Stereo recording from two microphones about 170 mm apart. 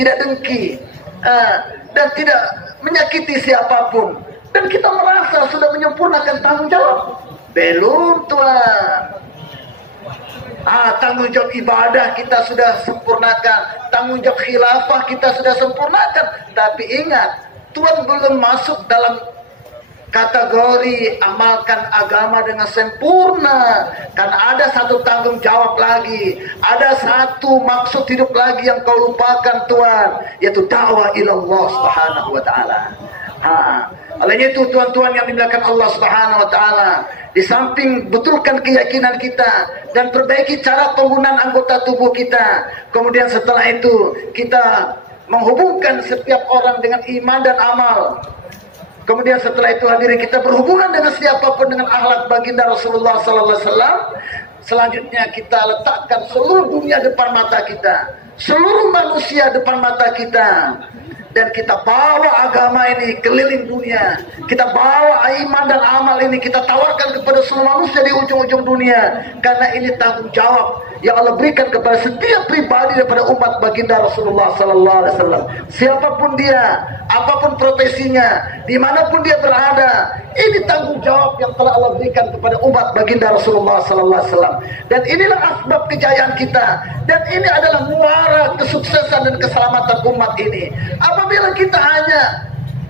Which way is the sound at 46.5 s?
70° right (ahead or behind).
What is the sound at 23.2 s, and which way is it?
A man's voice, 65° right (ahead or behind).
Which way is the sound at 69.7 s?
65° right (ahead or behind).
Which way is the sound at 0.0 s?
65° right (ahead or behind).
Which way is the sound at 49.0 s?
65° right (ahead or behind).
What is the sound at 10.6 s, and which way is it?
A man's voice, 65° right (ahead or behind).